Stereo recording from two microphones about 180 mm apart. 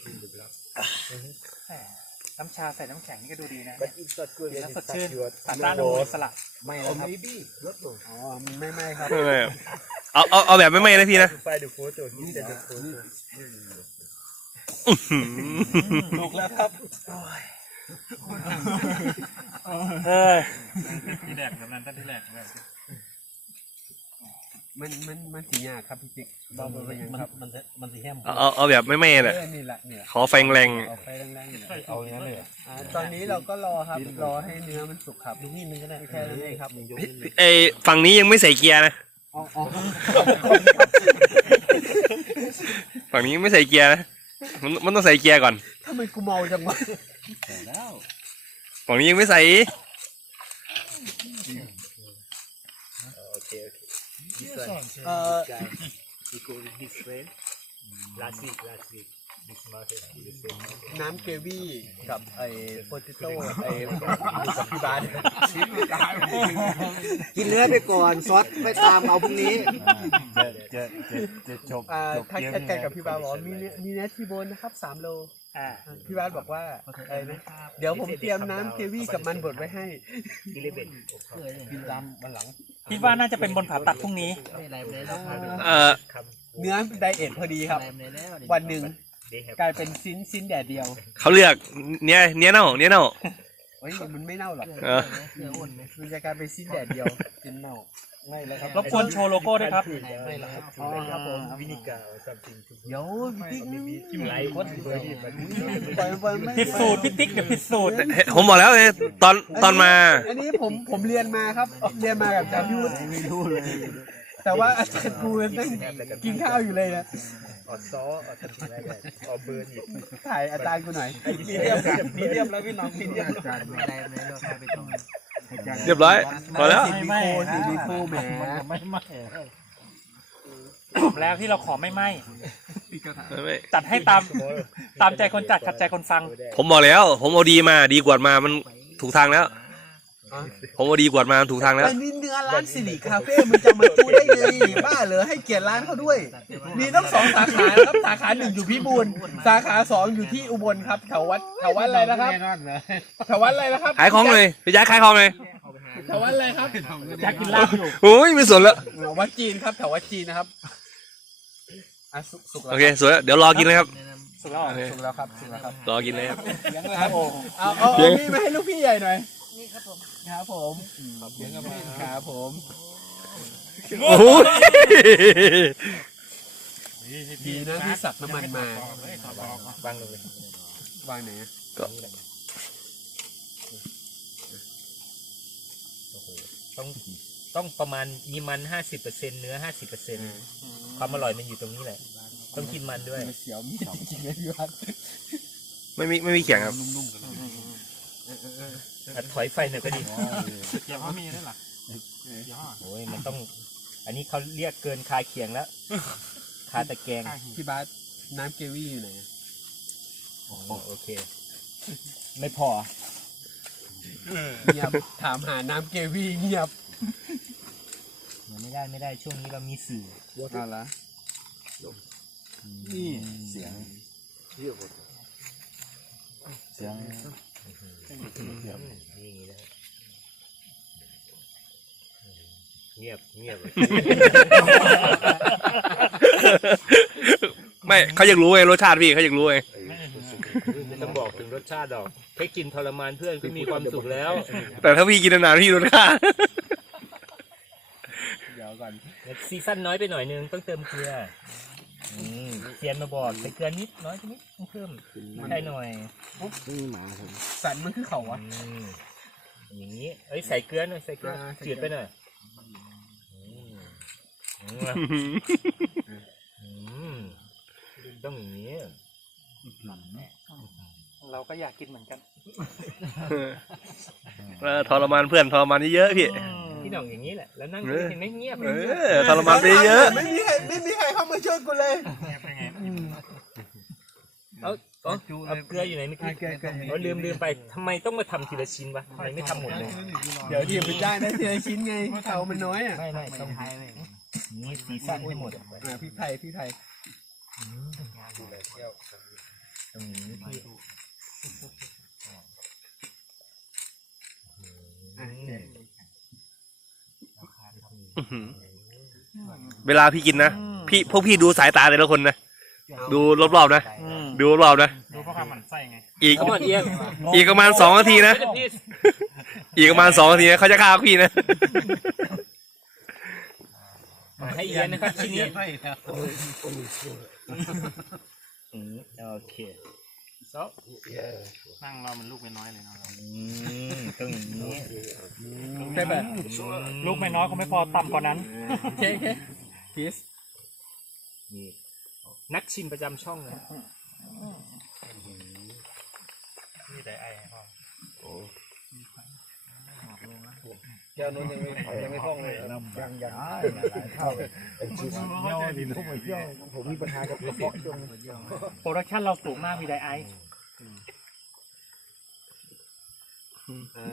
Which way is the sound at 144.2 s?
15° left (ahead or behind).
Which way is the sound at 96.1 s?
5° left (ahead or behind).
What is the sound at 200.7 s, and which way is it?
Speech, 15° left (ahead or behind).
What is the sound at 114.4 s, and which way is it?
Speech, 20° left (ahead or behind).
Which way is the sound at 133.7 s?
40° left (ahead or behind).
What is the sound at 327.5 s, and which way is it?
Speech, 45° left (ahead or behind).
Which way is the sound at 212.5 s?
5° left (ahead or behind).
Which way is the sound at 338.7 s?
20° left (ahead or behind).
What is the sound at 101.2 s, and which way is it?
A man's voice, 40° left (ahead or behind).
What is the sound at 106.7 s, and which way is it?
A man's voice, 45° left (ahead or behind).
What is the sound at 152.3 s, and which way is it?
Speech, 50° left (ahead or behind).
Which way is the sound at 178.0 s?
15° left (ahead or behind).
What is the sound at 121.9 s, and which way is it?
A man's voice, 55° left (ahead or behind).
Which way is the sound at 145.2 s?
20° left (ahead or behind).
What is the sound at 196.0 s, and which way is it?
Speech, 20° left (ahead or behind).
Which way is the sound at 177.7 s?
25° left (ahead or behind).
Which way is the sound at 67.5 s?
50° right (ahead or behind).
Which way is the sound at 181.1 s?
10° left (ahead or behind).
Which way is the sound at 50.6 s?
45° left (ahead or behind).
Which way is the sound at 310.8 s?
Centre (ahead or behind).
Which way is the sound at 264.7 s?
Centre (ahead or behind).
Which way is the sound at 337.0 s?
45° left (ahead or behind).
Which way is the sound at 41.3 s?
5° left (ahead or behind).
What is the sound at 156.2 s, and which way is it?
Speech, 55° right (ahead or behind).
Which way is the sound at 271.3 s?
35° left (ahead or behind).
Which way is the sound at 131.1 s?
35° left (ahead or behind).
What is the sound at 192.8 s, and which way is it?
Speech, 5° left (ahead or behind).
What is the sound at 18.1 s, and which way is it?
Speech, 55° left (ahead or behind).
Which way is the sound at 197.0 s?
35° left (ahead or behind).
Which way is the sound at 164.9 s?
10° left (ahead or behind).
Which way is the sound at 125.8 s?
5° right (ahead or behind).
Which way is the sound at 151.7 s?
25° left (ahead or behind).